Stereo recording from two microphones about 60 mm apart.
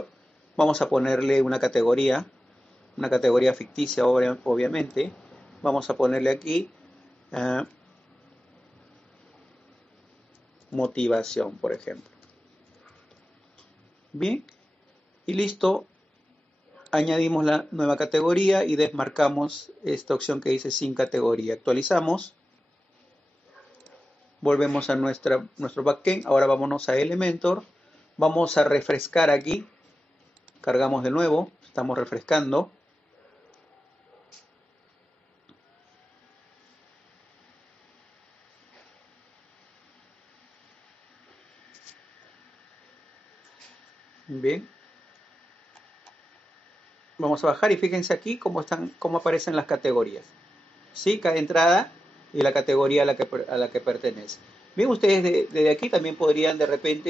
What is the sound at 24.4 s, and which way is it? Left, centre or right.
Speech, centre.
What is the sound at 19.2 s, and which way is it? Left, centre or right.
Speech, centre.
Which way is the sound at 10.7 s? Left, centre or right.
Centre.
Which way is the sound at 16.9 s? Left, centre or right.
Centre.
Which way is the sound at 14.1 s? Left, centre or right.
Centre.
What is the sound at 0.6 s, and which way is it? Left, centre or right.
Speech, centre.